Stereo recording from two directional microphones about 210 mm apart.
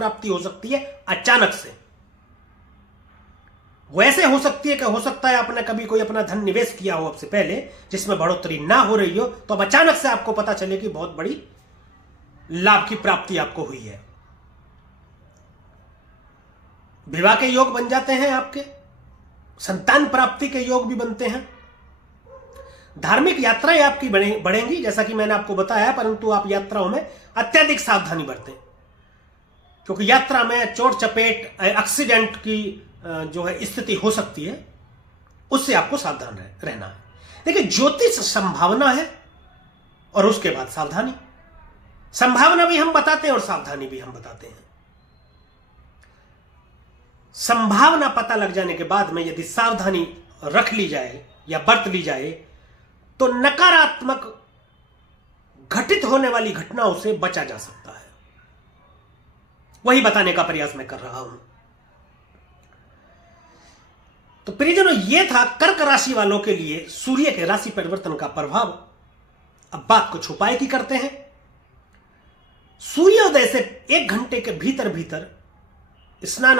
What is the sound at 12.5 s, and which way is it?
Speech, 20° right (ahead or behind).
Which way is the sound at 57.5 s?
20° right (ahead or behind).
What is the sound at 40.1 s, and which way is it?
Speech, 15° right (ahead or behind).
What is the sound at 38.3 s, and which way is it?
Speech, 20° right (ahead or behind).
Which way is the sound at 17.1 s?
20° right (ahead or behind).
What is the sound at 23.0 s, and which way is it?
Speech, 20° right (ahead or behind).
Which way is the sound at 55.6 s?
15° right (ahead or behind).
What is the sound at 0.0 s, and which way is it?
Speech, 20° right (ahead or behind).